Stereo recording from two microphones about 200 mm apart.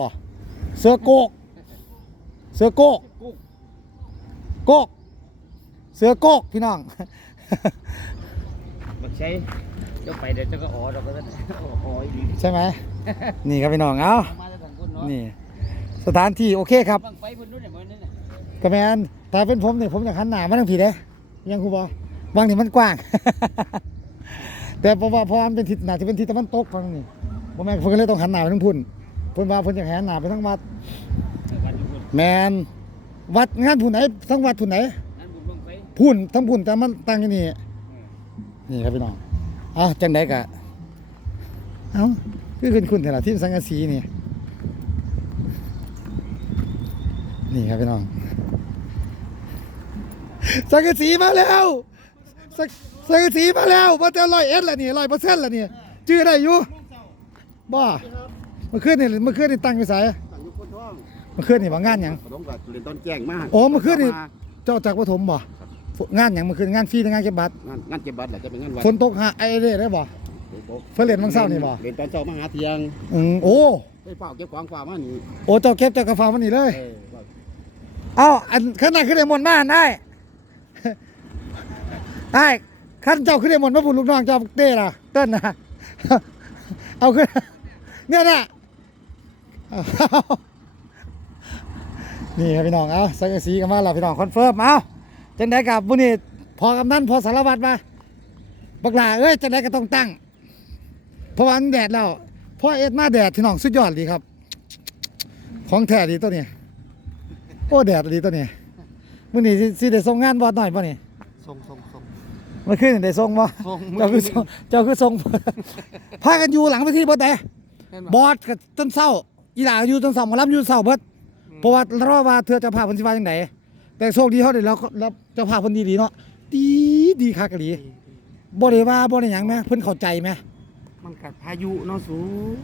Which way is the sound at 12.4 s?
30° left (ahead or behind).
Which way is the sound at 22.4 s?
20° left (ahead or behind).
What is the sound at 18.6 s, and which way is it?
Speech, 35° left (ahead or behind).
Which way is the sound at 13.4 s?
15° left (ahead or behind).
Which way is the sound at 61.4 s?
40° left (ahead or behind).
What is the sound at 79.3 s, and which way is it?
Speech, 10° left (ahead or behind).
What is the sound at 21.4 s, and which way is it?
Speech, 40° left (ahead or behind).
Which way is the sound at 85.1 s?
5° left (ahead or behind).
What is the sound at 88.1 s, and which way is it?
Speech, 30° left (ahead or behind).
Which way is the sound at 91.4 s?
25° left (ahead or behind).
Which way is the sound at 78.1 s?
15° left (ahead or behind).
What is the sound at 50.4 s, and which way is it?
Speech, 35° left (ahead or behind).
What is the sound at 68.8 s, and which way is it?
Speech, 50° left (ahead or behind).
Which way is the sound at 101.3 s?
45° left (ahead or behind).